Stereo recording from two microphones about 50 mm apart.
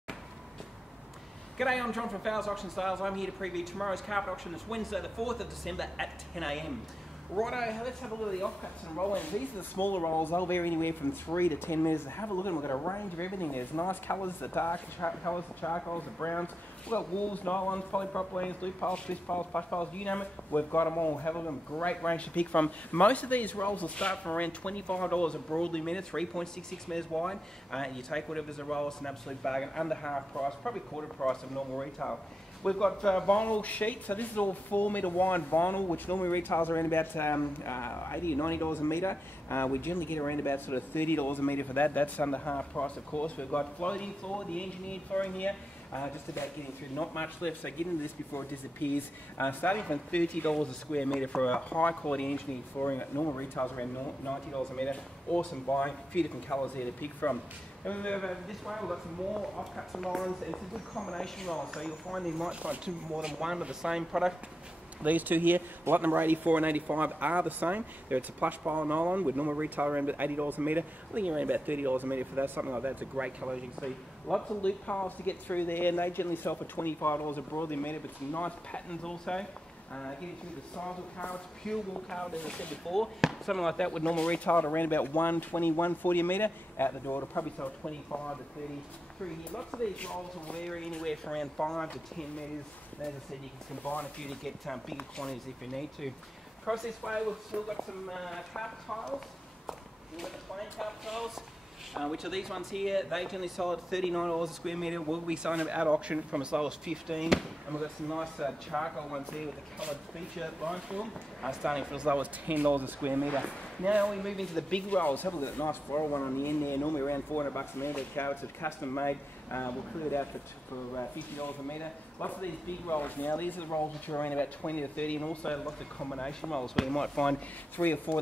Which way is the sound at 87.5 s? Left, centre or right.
Left.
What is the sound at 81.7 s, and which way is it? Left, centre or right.
Speech, centre.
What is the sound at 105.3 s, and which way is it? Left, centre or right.
Speech, centre.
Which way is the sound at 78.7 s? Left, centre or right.
Centre.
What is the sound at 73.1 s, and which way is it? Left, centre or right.
Speech, right.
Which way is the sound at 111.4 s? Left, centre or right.
Centre.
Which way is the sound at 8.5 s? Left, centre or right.
Left.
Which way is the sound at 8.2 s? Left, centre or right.
Centre.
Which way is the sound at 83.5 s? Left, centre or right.
Centre.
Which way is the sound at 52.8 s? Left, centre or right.
Left.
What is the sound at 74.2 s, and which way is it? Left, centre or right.
Speech, centre.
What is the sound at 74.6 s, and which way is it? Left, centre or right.
Speech, left.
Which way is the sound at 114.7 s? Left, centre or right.
Left.